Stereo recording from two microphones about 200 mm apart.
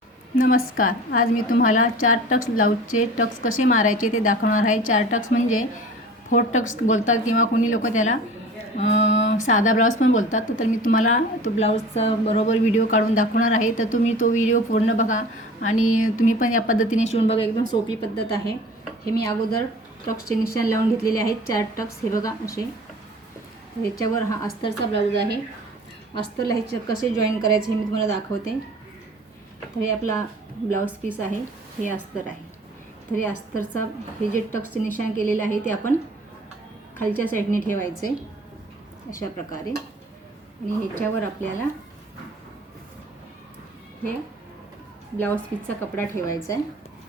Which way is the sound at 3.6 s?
40° left (ahead or behind).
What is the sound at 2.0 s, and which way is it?
A woman's voice, 90° left.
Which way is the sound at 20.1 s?
15° left (ahead or behind).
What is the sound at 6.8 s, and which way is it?
A woman's voice, 40° left (ahead or behind).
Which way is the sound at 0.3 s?
45° left (ahead or behind).